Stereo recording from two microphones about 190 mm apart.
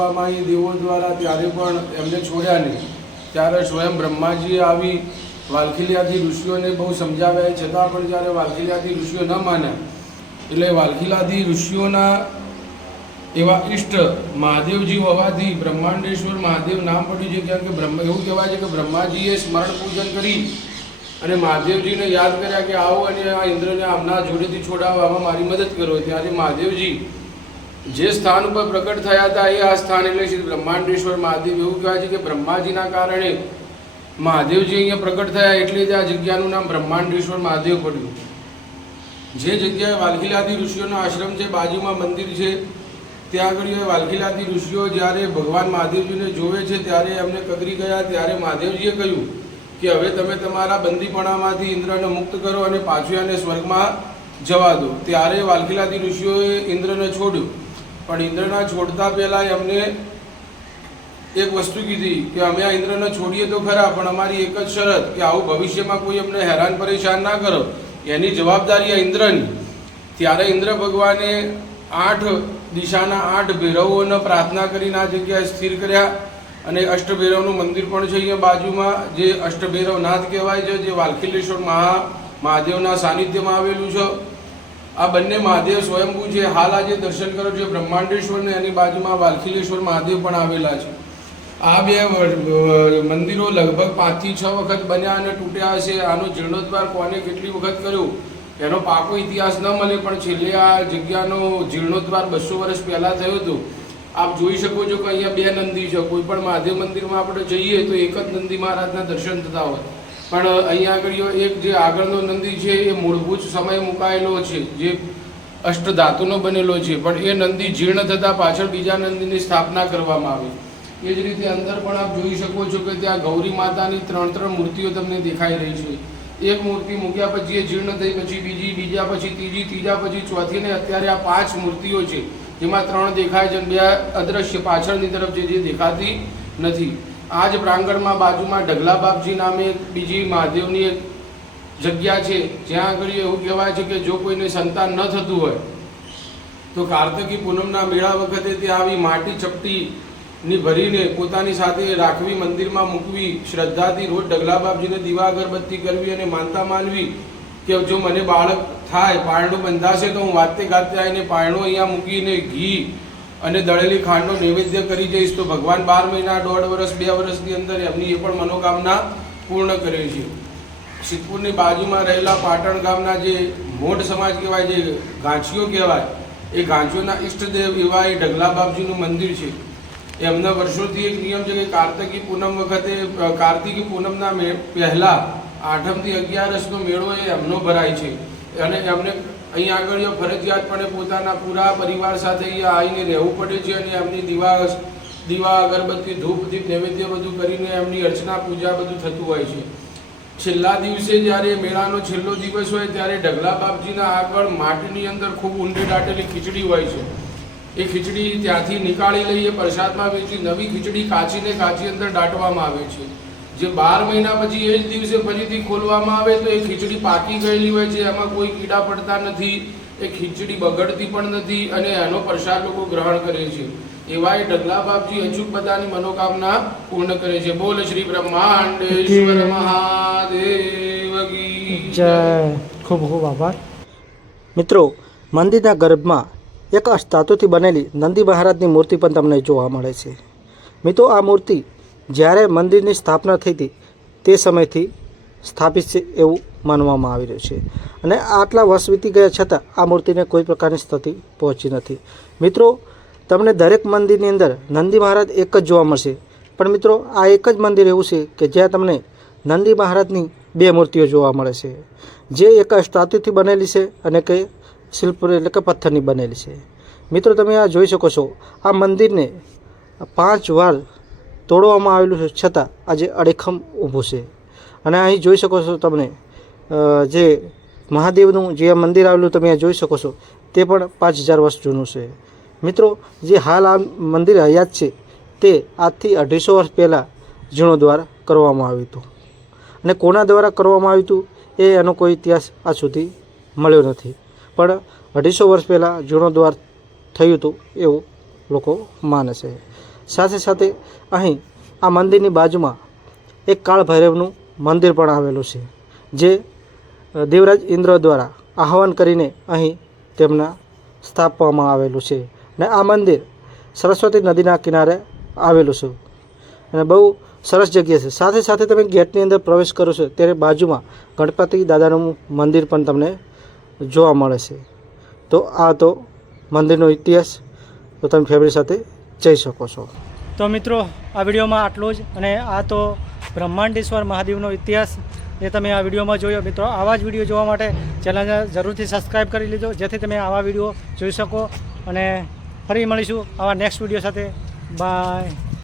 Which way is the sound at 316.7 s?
5° right (ahead or behind).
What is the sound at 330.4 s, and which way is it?
Speech, centre (ahead or behind).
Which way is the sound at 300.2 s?
5° right (ahead or behind).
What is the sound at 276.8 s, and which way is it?
Speech, 5° left (ahead or behind).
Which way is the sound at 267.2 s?
5° right (ahead or behind).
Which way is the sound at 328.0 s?
5° right (ahead or behind).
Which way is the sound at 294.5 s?
5° right (ahead or behind).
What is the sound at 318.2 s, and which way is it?
A man's voice, 5° right (ahead or behind).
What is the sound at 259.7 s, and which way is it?
Speech, 5° right (ahead or behind).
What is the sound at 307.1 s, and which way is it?
A man's voice, 5° right (ahead or behind).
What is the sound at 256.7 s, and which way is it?
Speech, 5° right (ahead or behind).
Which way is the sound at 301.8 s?
5° right (ahead or behind).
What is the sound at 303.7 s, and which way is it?
A man's voice, 5° right (ahead or behind).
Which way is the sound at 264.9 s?
5° right (ahead or behind).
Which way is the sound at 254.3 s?
10° right (ahead or behind).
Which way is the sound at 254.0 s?
10° left (ahead or behind).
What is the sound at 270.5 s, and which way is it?
Speech, centre (ahead or behind).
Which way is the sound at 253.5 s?
10° right (ahead or behind).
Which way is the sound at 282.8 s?
5° right (ahead or behind).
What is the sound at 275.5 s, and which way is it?
Speech, 5° right (ahead or behind).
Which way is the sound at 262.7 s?
5° right (ahead or behind).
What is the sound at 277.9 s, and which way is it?
Speech, 5° right (ahead or behind).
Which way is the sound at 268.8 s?
5° right (ahead or behind).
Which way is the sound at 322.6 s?
5° right (ahead or behind).